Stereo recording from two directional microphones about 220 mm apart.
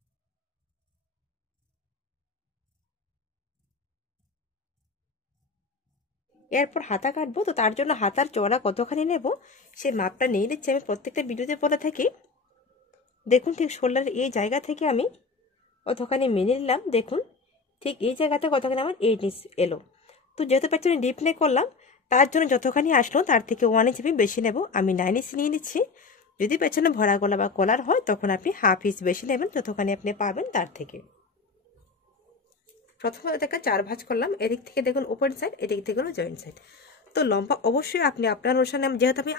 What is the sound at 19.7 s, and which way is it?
Speech, 30° left (ahead or behind).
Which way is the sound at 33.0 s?
45° left (ahead or behind).